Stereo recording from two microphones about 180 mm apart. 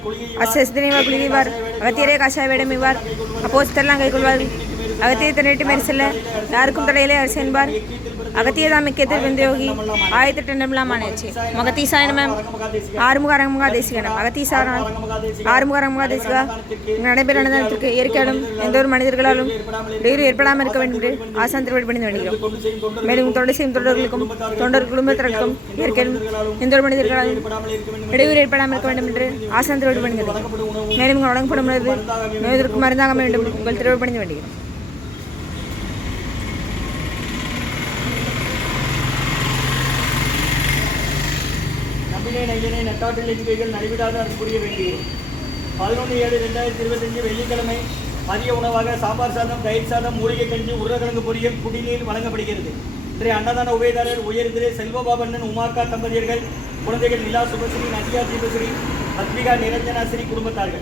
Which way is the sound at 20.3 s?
20° right (ahead or behind).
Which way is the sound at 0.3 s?
15° right (ahead or behind).